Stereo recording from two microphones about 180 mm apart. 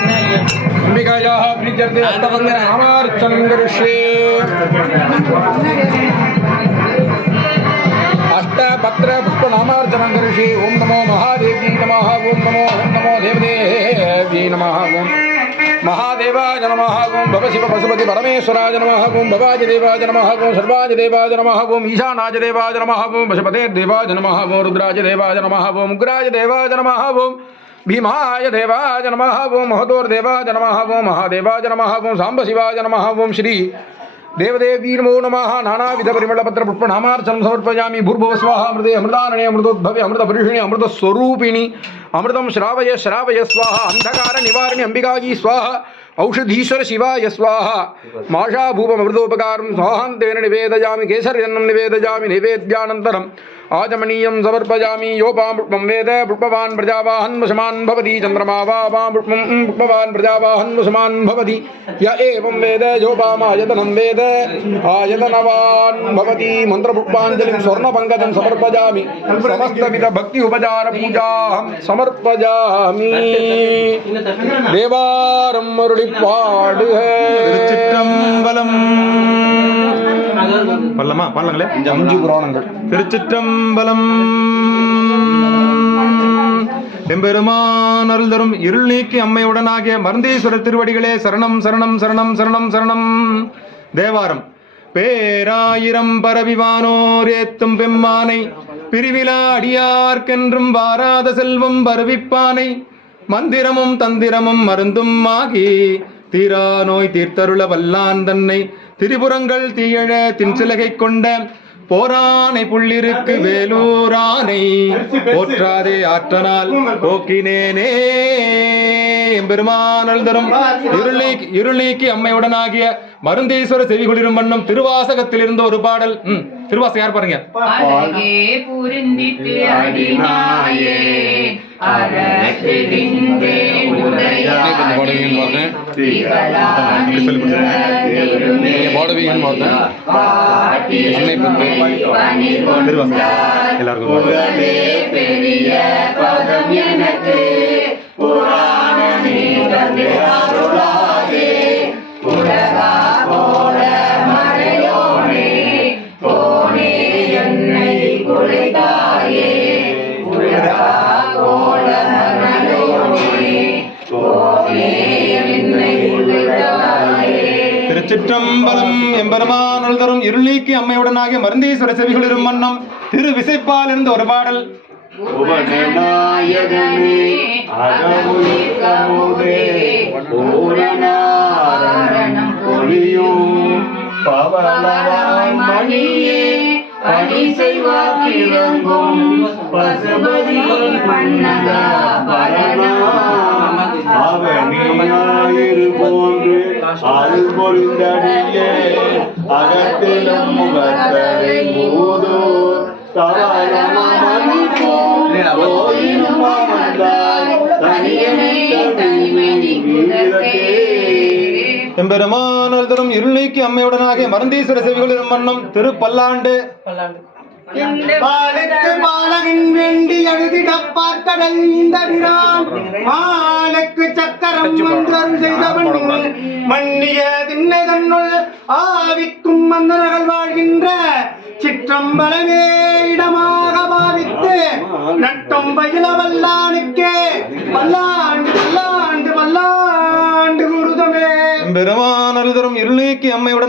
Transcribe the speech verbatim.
अंबिकायाः प्रीत्यर्थे अष्टवक्र नामार्चनं करिष्ये अष्टपत्र पुष्प नामार्चनं करिष्ये ओम नमो महादेवी नमः ओम नमो ओम नमो देवदेवी नमः ओम महादेवाय नमः ओम भवशिव पशुपति परमेश्वराय नमः ओम भवाय देवाय नमः ओम सर्वाय देवाय नमः ओम ईशानाय देवाय नमः ओम पशुपते देवाय नमः ओम रुद्राय देवाय नमः ओम उग्राय देवाय नमः ओम भीमाय देवाय नमः ओम महतोर्देवाय नमः ओम महादेवाय नमः ओम सांबशिवाय नमः ओम श्री देवदेवी नमो नमः नानाविध परिमलपत्र पुष्प नामार्चनं समर्पयामि भूर्भुवः स्वाहा अमृते अमृतारण्ये अमृतोद्भवे अमृतवर्षिणि अमृतस्वरूपिणि अमृतं श्रावय श्रावय स्वाहा अंधकार निवारिणि अंबिकायै स्वाहा औषधीश्वर शिवाय स्वाहा माषाभूपम् अमृतोपकारं स्वाहान्तेन निवेदयामि केसर्यन्नं निवेदयामि नैवेद्यानन्तरम् आचमनीयं समर्पयामि योपां पुष्पं वेद पुष्पवान् प्रजावाहन् वशमान् भवति चन्द्रमा वापां पुष्पं पुष्पवान् प्रजावाहन् वशमान् भवति य एवं वेद योपामायतनं वेद आयतनवान् भवति मन्त्रपुष्पाञ्जलिं स्वर्णपङ्कजं समर्पयामि समस्तविध भक्ति उपचार पूजां समर्पयामि देवारं मरुडिपाडुह திருச்சிற்றம்பலம் பல்லமா பாருங்களே அஞ்சு புராணங்கள் திருச்சிற்றம்பலம் எம்பெருமான் அருள் தரும் இருள் நீக்கி அம்மையுடனாகிய மருந்தீஸ்வரர் திருவடிகளே சரணம் சரணம் சரணம் சரணம் சரணம். தேவாரம். பேராயிரம் பரவிவானோர் ஏத்தும் பெம்மானை பிரிவிலா அடியார்க்கென்றும் வாராத செல்வம் பரவிப்பானை மந்திரமும் தந்திரமும் மருந்தும் ஆகி தீரா நோய் தீர்த்தருள வல்லான் தன்னை திரிபுரங்கள் தீயழ தின்சிலகை கொண்ட போரானை புள்ளிருக்கு வேலூரானை போற்றாதே ஆற்றனால் போக்கினேனே. பெருமானல் தரும் இருளீக்கி இருளீக்கி அம்மையுடனாகிய மருந்தீஸ்வர செவிகுளிரும் வண்ணம் திருவாசகத்தில் இருந்த ஒரு பாடல். ம் திருவாசகம் யார் பாருங்க. திருச்சிற்றம்பலம். எம்பெருமான் தரும் இருளீக்கி அம்மையுடனாகிய மருந்தீஸ்வர செவிகளிரும் வண்ணம் திரு விசைப்பால் இருந்த ஒரு பாடல். போன்று அருள் பொருந்தடியே அகத்திலும் முகத்தரை மூதோ தவறமணி போயினும் அமர்ந்தாய் தனியனை எம்பெருமான் தரும் இருளீக்கி அம்மையுடனாகிய மருந்தீஸ்வர செவிகளிரும் வண்ணம் திருப்பல்லாண்டு. வேண்டி எழுதிடப்பாக்கடல் இந்த ஆளுக்கு சக்கரம் மன்றம் செய்தவன் மன்னிய திண்ணை தன்னுள் ஆவிக்கும் மன்னர்கள் வாழ்கின்ற சிற்றம்பலமே இடமாக பாவித்து நட்டம் பயில வல்லானுக்கே பல்லாண்டு பல்லாண்டு பல்லாண்டு குருதமே. பெருமான் அருள் தரும் இருளீக்கி அம்மையுடன்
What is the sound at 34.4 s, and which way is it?
A man's voice, 10° right (ahead or behind).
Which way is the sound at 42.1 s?
10° left (ahead or behind).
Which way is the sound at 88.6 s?
20° left (ahead or behind).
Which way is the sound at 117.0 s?
15° left (ahead or behind).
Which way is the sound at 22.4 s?
Centre (ahead or behind).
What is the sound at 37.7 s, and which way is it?
A man's voice, centre (ahead or behind).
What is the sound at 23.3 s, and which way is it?
A man's voice, 15° left (ahead or behind).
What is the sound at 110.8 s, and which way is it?
A man's voice, 20° left (ahead or behind).